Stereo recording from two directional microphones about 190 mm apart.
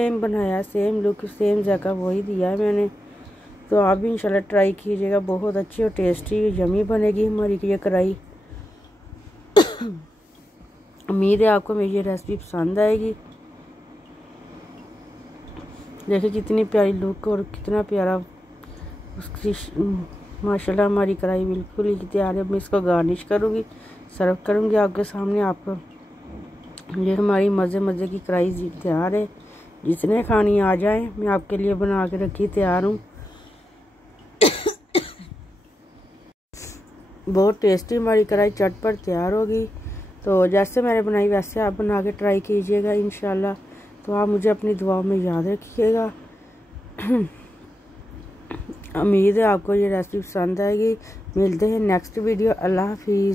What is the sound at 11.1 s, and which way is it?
Speech, 10° left (ahead or behind).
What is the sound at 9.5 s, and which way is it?
Cough, 25° left (ahead or behind).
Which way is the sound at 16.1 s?
5° left (ahead or behind).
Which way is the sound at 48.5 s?
10° left (ahead or behind).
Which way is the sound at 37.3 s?
20° left (ahead or behind).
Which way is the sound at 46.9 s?
10° left (ahead or behind).